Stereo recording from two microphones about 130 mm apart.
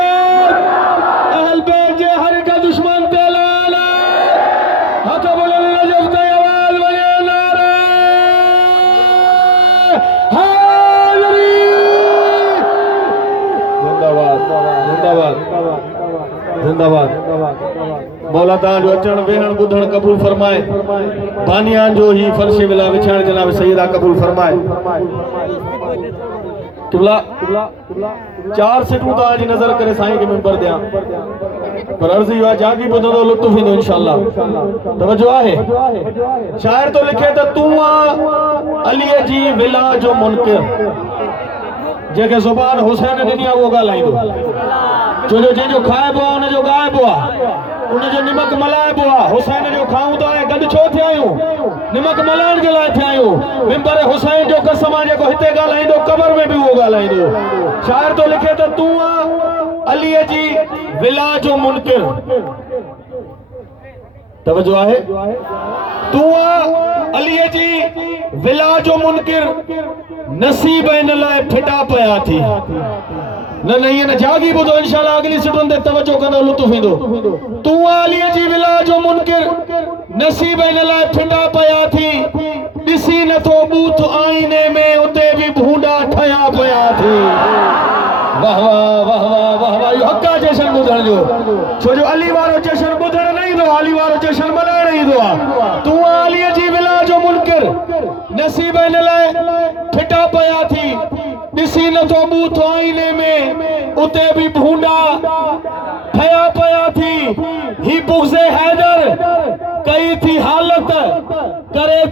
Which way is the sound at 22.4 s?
50° right (ahead or behind).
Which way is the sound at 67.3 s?
55° right (ahead or behind).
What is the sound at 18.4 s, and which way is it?
Speech, 45° right (ahead or behind).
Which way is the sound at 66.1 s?
55° right (ahead or behind).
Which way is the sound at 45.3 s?
50° right (ahead or behind).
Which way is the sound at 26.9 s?
45° right (ahead or behind).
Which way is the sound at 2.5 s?
45° right (ahead or behind).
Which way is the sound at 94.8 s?
15° right (ahead or behind).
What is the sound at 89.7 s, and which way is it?
A man's voice, 45° right (ahead or behind).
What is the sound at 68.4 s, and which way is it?
A man's voice, 55° right (ahead or behind).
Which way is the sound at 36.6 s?
45° right (ahead or behind).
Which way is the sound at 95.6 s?
50° right (ahead or behind).